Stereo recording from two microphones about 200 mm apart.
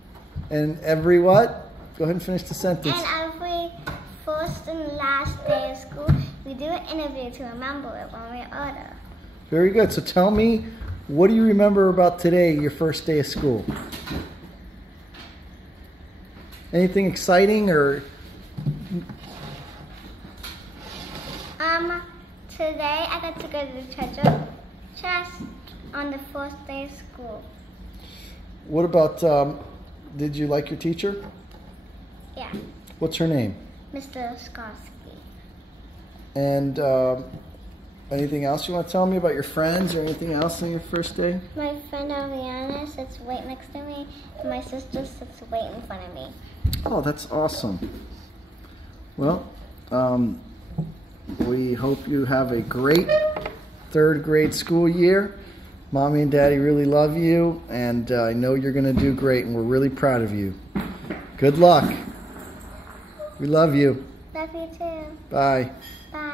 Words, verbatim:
And every what? Go ahead and finish the sentence. And every first and last day of school, we do an interview to remember it when we order. Very good. So tell me, what do you remember about today, your first day of school? Anything exciting or? Um, today I got to go to the treasure chest on the first day of school. What about, um, did you like your teacher? Yeah. What's her name? Mister Skorsky. And um, anything else you want to tell me about your friends or anything else on your first day? My friend Ariana sits right next to me, and my sister sits right in front of me. Oh, that's awesome. Well, um, we hope you have a great third grade school year. Mommy and Daddy really love you, and uh, I know you're going to do great, and we're really proud of you. Good luck. We love you. Love you too. Bye.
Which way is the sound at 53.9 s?
15° left (ahead or behind).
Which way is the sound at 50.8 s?
20° right (ahead or behind).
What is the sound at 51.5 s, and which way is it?
Speech, 25° left (ahead or behind).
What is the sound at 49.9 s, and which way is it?
Speech, 25° left (ahead or behind).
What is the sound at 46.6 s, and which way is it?
Speech, 25° left (ahead or behind).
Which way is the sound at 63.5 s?
25° left (ahead or behind).